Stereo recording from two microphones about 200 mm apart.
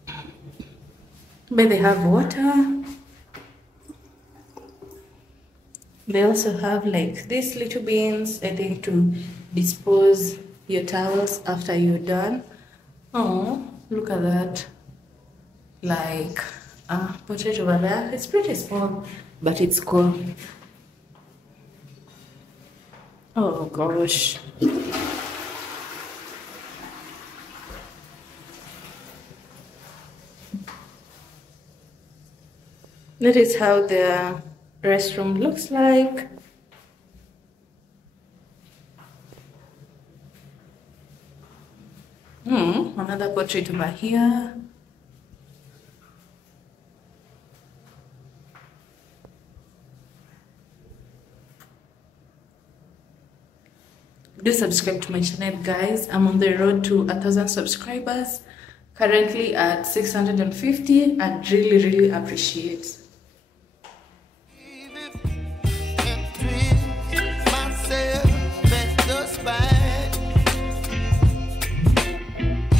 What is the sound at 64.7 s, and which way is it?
Music, centre (ahead or behind).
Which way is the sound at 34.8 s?
20° right (ahead or behind).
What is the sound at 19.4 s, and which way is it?
Speech, 30° right (ahead or behind).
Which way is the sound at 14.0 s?
5° right (ahead or behind).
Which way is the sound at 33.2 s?
10° right (ahead or behind).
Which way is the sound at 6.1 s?
10° right (ahead or behind).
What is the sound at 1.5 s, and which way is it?
A woman's voice, 15° right (ahead or behind).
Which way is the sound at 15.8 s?
5° right (ahead or behind).